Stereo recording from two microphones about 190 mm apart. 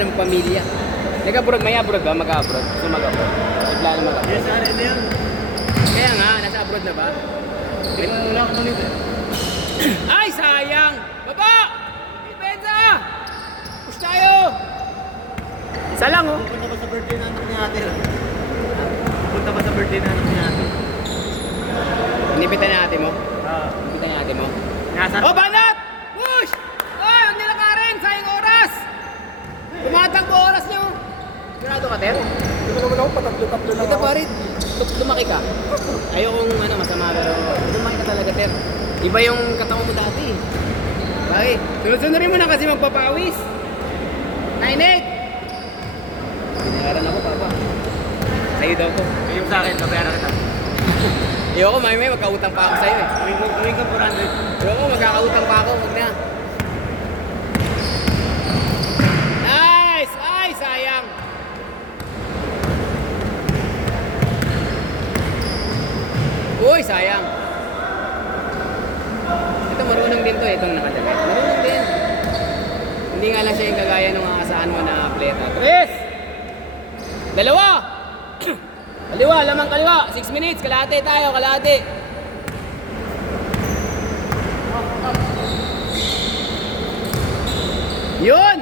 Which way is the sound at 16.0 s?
10° right (ahead or behind).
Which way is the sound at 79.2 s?
20° right (ahead or behind).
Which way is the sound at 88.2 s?
50° left (ahead or behind).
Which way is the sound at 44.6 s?
50° left (ahead or behind).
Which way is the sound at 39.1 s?
30° right (ahead or behind).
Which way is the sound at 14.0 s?
40° right (ahead or behind).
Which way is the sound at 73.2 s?
40° right (ahead or behind).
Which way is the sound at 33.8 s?
30° right (ahead or behind).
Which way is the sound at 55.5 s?
50° right (ahead or behind).